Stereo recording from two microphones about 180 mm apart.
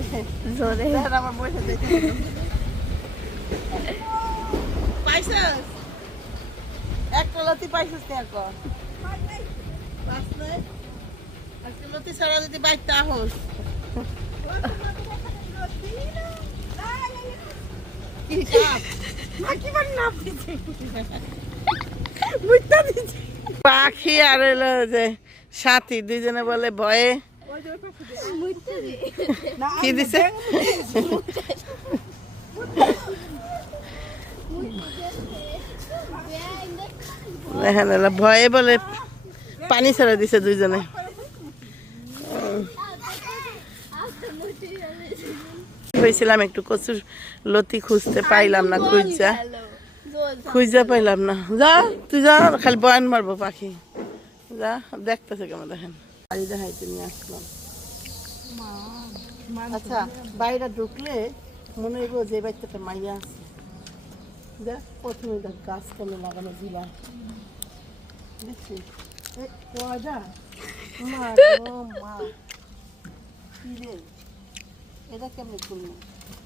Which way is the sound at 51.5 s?
25° right (ahead or behind).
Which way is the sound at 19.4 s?
Centre (ahead or behind).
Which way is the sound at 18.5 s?
55° right (ahead or behind).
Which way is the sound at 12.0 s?
85° right.